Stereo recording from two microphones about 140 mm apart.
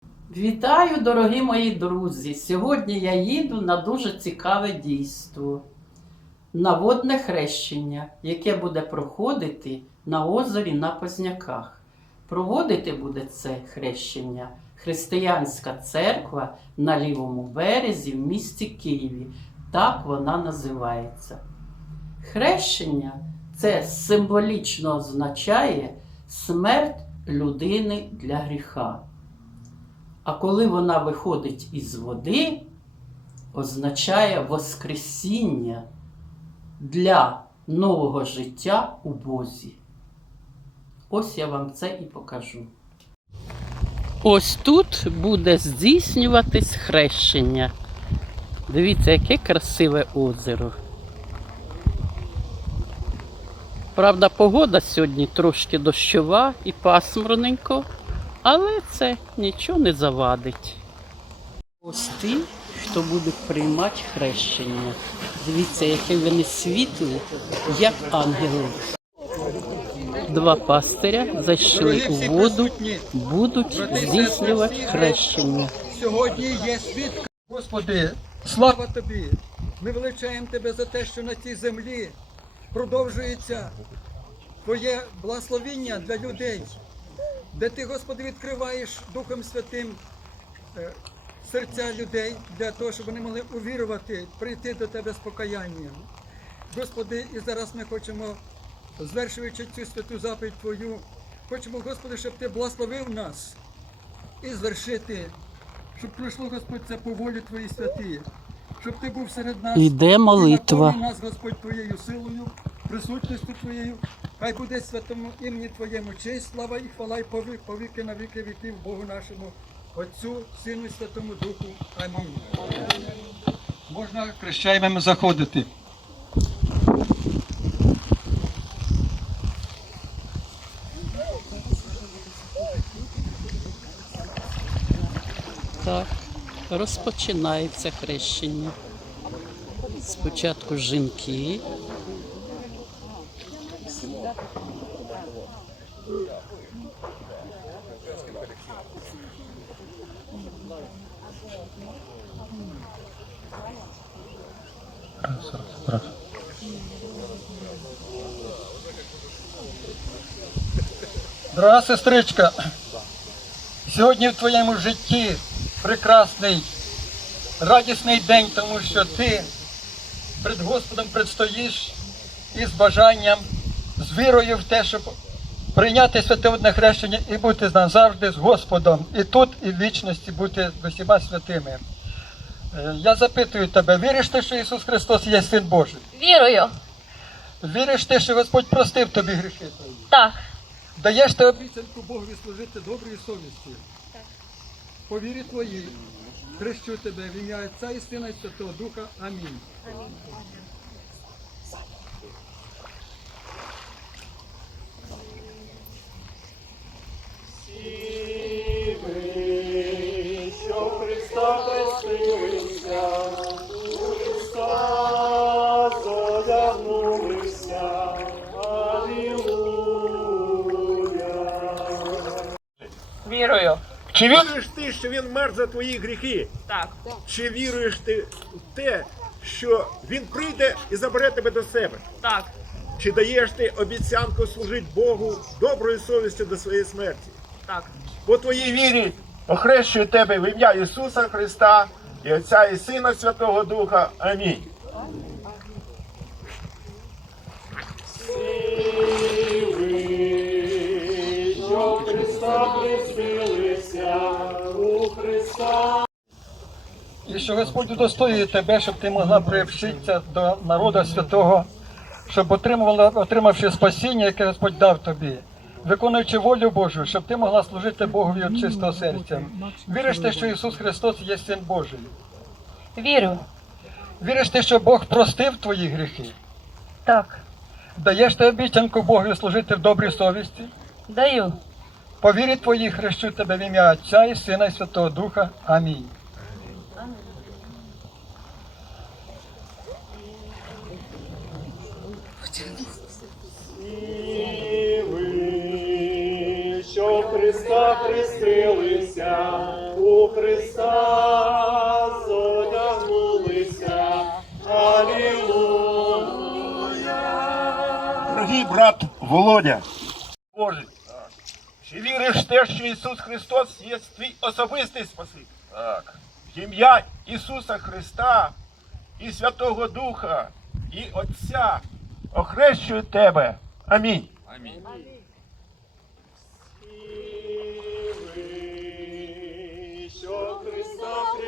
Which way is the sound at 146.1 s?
50° right (ahead or behind).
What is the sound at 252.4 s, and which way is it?
Male singing, 5° left (ahead or behind).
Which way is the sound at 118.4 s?
15° left (ahead or behind).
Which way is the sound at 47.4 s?
5° right (ahead or behind).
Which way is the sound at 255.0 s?
45° left (ahead or behind).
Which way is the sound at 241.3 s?
15° right (ahead or behind).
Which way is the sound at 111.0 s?
10° left (ahead or behind).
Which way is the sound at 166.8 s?
75° left (ahead or behind).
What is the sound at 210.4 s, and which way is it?
Music, 15° left (ahead or behind).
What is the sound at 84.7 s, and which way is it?
A man's voice, 10° left (ahead or behind).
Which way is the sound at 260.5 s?
10° right (ahead or behind).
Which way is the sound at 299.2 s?
10° right (ahead or behind).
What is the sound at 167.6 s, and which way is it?
A man's voice, centre (ahead or behind).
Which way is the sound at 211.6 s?
40° left (ahead or behind).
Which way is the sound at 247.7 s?
Centre (ahead or behind).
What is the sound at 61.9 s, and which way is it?
Speech, centre (ahead or behind).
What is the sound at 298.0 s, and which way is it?
Chant, centre (ahead or behind).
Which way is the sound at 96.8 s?
Centre (ahead or behind).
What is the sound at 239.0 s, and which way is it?
Speech, 15° right (ahead or behind).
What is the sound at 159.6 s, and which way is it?
Speech, 60° left (ahead or behind).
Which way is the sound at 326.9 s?
5° left (ahead or behind).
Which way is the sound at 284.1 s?
10° right (ahead or behind).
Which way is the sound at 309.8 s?
45° right (ahead or behind).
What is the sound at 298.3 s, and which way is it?
Male singing, 10° left (ahead or behind).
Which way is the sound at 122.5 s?
Centre (ahead or behind).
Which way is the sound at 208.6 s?
10° right (ahead or behind).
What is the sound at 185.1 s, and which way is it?
A man's voice, 5° right (ahead or behind).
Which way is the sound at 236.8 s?
5° left (ahead or behind).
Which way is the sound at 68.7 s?
15° left (ahead or behind).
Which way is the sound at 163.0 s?
65° left (ahead or behind).